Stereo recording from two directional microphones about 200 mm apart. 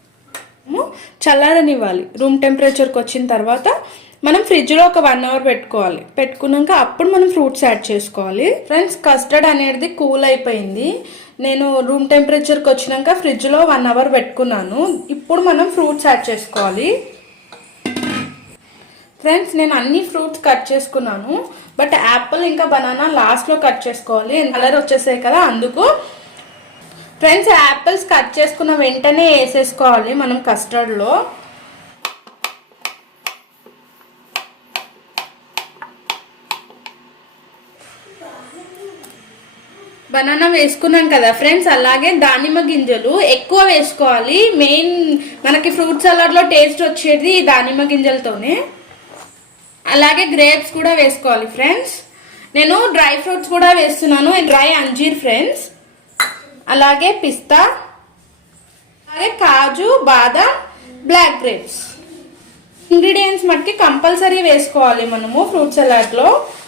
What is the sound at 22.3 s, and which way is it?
A woman's voice, 30° left (ahead or behind).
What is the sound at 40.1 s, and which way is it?
A woman's voice, 40° left (ahead or behind).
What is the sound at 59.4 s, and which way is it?
A woman's voice, 35° left (ahead or behind).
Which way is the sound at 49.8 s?
45° left (ahead or behind).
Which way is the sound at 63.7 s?
40° left (ahead or behind).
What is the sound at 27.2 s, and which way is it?
A woman's voice, 35° left (ahead or behind).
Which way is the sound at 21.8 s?
40° left (ahead or behind).